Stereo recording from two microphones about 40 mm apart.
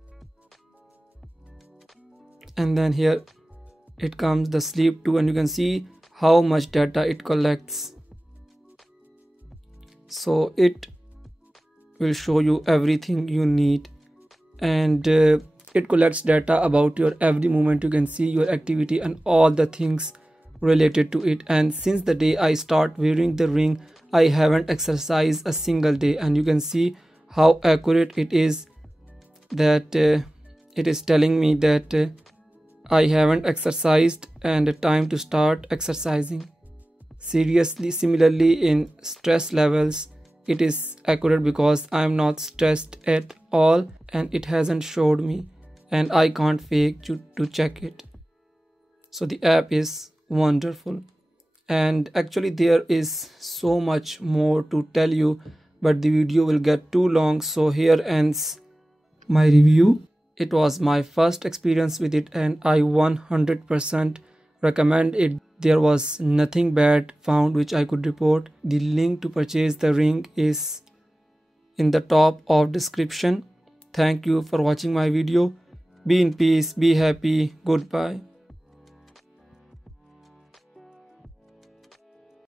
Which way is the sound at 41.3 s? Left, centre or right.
Centre.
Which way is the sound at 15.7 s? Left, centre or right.
Right.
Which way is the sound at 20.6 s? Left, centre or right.
Centre.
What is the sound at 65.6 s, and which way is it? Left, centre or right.
Speech, centre.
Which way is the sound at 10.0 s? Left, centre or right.
Centre.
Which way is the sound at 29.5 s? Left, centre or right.
Centre.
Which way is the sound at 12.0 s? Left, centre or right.
Centre.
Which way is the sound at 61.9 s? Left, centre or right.
Centre.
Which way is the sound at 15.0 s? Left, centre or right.
Centre.